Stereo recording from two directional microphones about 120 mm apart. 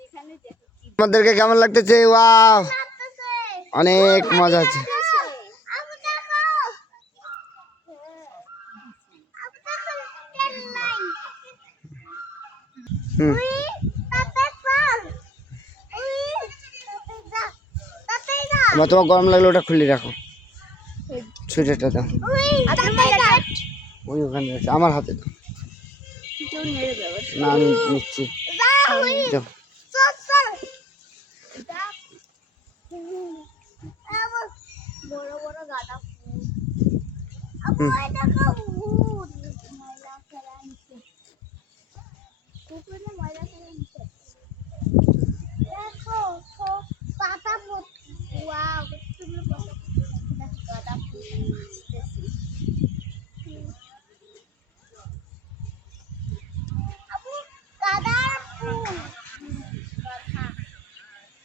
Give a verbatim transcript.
আমাদেরকে কেমন লাগতেছে? ওয়াও, অনেক মজা হচ্ছে। হুম তোমার গরম লাগলে ওটা খুলে রাখো, সোয়েটারটা দাও। ওই ওখানে আছে, আমার হাতে দাও। না আমি নিচ্ছি।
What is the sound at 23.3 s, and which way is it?
A child's voice, 30° left (ahead or behind).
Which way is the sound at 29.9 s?
30° left (ahead or behind).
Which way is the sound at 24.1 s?
Centre (ahead or behind).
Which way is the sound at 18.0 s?
20° left (ahead or behind).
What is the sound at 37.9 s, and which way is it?
Speech, 15° left (ahead or behind).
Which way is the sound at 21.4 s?
15° left (ahead or behind).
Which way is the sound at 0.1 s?
15° left (ahead or behind).